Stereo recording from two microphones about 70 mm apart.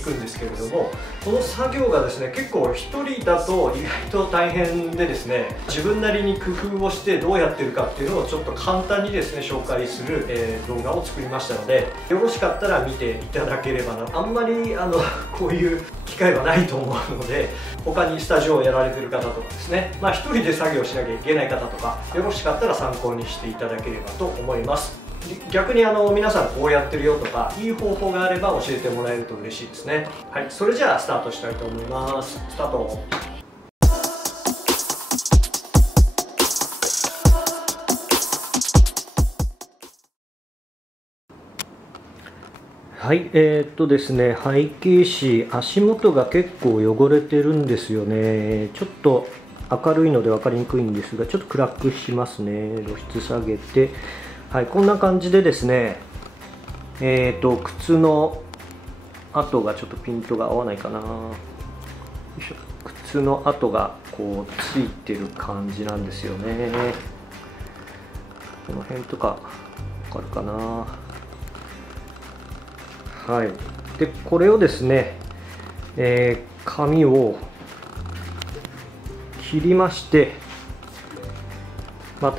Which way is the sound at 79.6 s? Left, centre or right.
Centre.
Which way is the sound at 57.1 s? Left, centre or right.
Centre.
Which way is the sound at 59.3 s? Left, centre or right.
Centre.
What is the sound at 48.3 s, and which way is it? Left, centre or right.
Speech, centre.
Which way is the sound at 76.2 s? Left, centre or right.
Centre.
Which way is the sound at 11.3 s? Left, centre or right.
Centre.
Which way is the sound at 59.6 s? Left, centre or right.
Right.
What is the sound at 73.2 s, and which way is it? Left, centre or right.
Speech, centre.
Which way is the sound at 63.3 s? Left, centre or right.
Centre.